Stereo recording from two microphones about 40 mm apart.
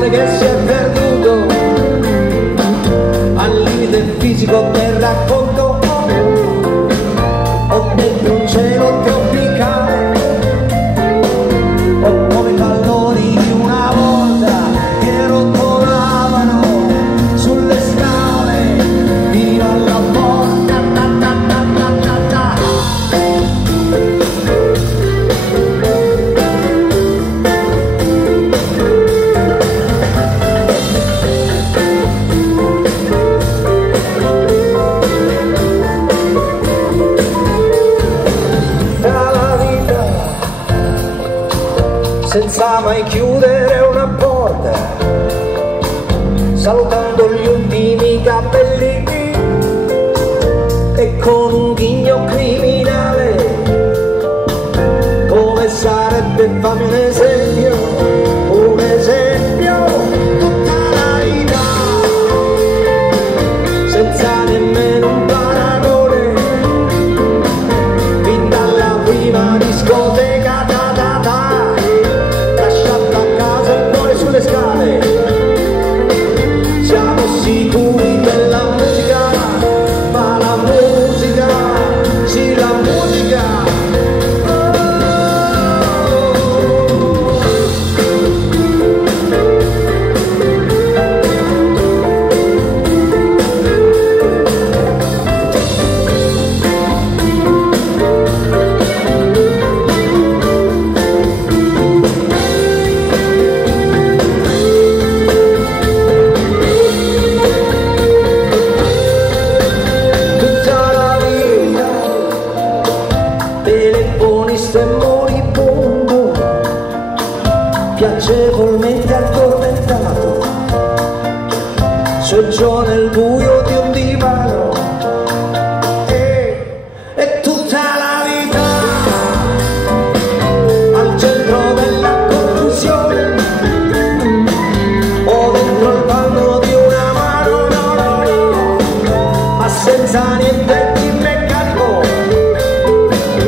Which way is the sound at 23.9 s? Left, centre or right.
Right.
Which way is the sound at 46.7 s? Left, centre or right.
Right.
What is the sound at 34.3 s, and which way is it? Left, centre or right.
Music, right.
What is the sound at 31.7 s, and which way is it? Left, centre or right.
Music, right.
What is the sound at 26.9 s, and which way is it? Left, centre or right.
Music, right.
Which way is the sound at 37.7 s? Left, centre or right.
Right.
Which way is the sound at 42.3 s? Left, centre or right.
Right.